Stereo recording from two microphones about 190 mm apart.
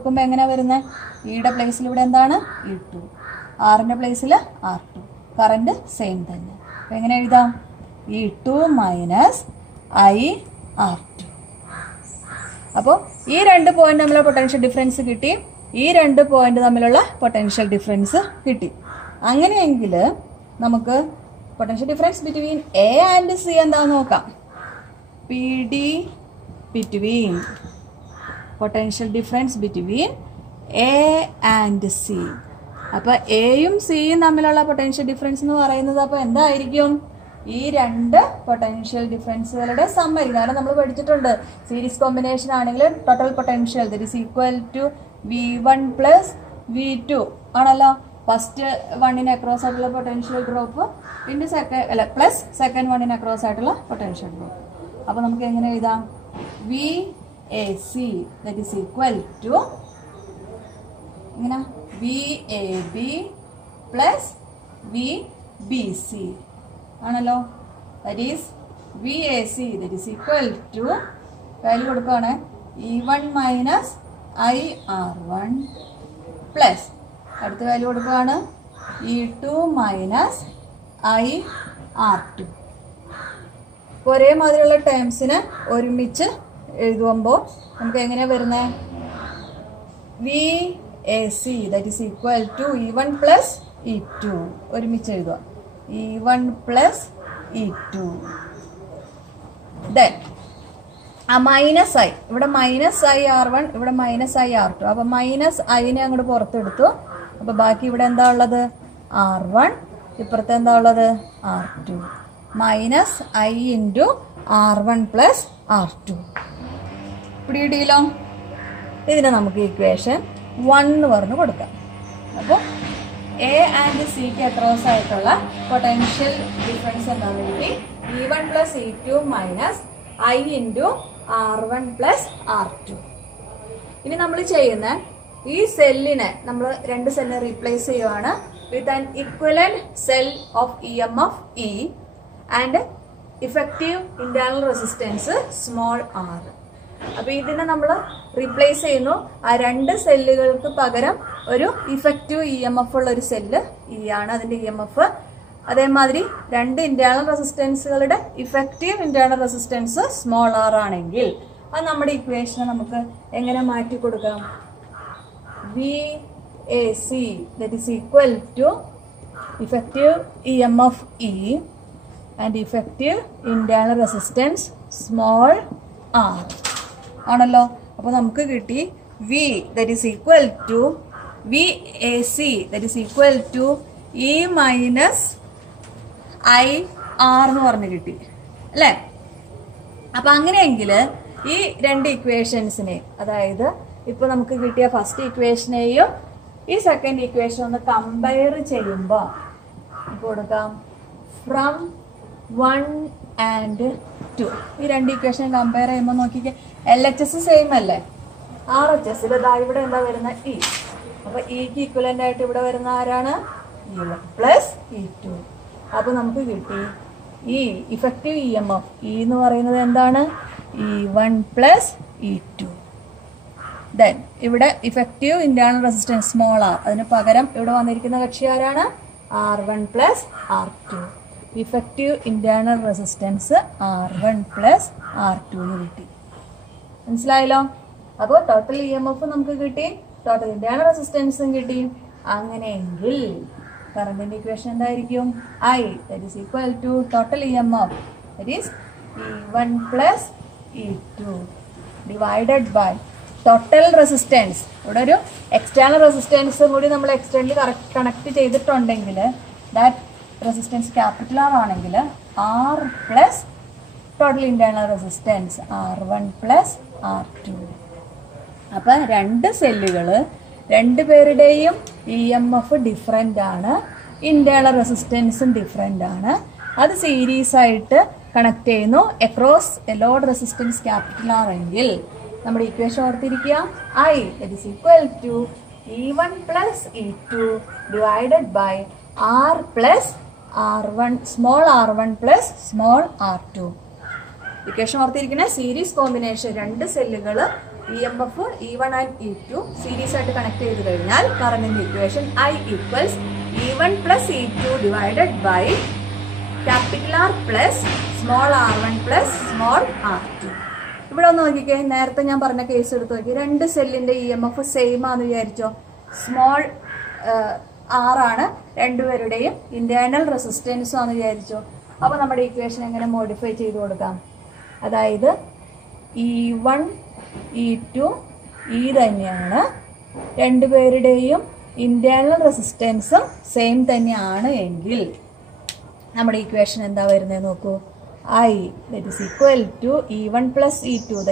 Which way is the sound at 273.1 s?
25° right (ahead or behind).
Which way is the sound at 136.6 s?
15° right (ahead or behind).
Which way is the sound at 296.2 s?
20° right (ahead or behind).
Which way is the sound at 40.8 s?
20° right (ahead or behind).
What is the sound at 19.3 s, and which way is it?
A woman's voice, 35° right (ahead or behind).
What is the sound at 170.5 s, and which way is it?
A woman's voice, 40° right (ahead or behind).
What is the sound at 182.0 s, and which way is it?
A woman's voice, 50° right (ahead or behind).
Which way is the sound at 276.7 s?
30° right (ahead or behind).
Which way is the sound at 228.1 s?
45° right (ahead or behind).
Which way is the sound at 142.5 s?
15° right (ahead or behind).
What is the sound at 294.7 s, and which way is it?
A woman's voice, 40° right (ahead or behind).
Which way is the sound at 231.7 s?
30° right (ahead or behind).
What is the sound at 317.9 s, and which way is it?
A woman's voice, 15° right (ahead or behind).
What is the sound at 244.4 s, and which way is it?
A woman's voice, 10° right (ahead or behind).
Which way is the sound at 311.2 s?
15° right (ahead or behind).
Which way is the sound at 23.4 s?
35° right (ahead or behind).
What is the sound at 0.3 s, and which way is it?
A woman's voice, 40° right (ahead or behind).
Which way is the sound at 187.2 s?
50° right (ahead or behind).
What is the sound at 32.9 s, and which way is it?
A woman's voice, 45° right (ahead or behind).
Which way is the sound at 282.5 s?
15° right (ahead or behind).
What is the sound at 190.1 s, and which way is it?
A woman's voice, 55° right (ahead or behind).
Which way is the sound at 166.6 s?
15° right (ahead or behind).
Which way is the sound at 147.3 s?
10° right (ahead or behind).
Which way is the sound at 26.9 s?
40° right (ahead or behind).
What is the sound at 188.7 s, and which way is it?
A woman's voice, 55° right (ahead or behind).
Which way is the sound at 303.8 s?
10° right (ahead or behind).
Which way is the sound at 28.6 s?
35° right (ahead or behind).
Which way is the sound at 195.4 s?
40° right (ahead or behind).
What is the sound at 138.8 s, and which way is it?
A woman's voice, 15° right (ahead or behind).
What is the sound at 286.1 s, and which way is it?
A woman's voice, 10° right (ahead or behind).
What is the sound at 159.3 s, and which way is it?
A woman's voice, 15° right (ahead or behind).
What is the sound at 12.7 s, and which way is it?
A woman's voice, 45° right (ahead or behind).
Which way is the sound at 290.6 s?
25° right (ahead or behind).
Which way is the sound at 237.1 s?
10° right (ahead or behind).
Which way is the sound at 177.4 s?
45° right (ahead or behind).